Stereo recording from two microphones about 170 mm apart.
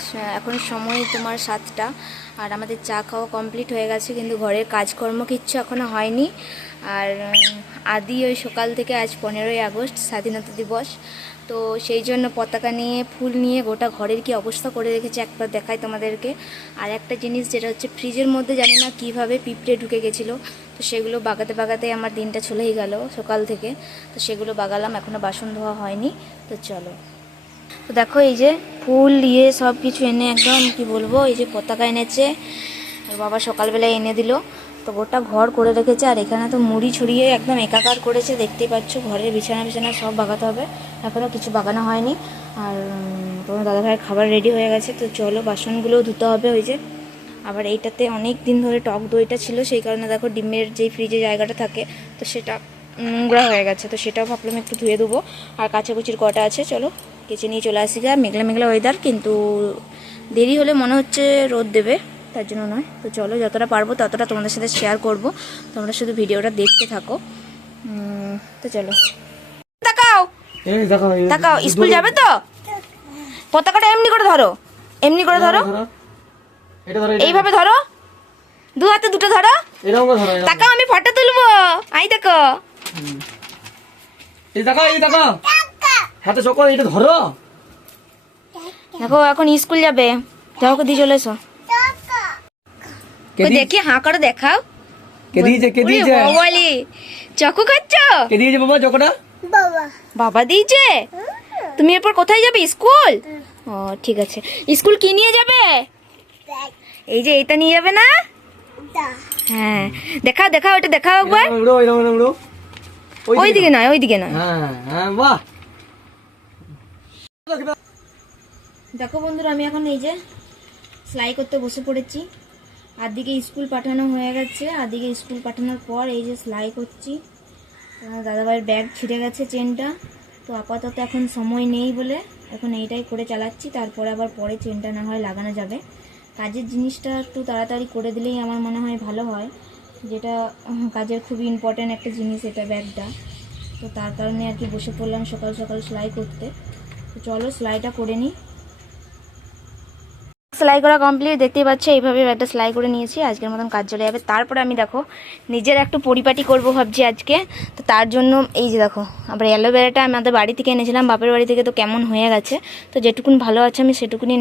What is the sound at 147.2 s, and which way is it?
A woman's voice, 40° right (ahead or behind).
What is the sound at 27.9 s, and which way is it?
Speech, centre (ahead or behind).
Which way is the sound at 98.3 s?
50° left (ahead or behind).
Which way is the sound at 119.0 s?
45° right (ahead or behind).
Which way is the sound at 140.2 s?
40° right (ahead or behind).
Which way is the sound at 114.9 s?
25° left (ahead or behind).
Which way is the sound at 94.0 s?
Centre (ahead or behind).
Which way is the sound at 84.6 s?
40° left (ahead or behind).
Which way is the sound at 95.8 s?
Centre (ahead or behind).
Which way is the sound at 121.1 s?
45° right (ahead or behind).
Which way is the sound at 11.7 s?
Centre (ahead or behind).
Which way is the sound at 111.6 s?
20° left (ahead or behind).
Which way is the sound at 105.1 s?
40° right (ahead or behind).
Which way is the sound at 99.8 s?
Centre (ahead or behind).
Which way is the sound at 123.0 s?
45° right (ahead or behind).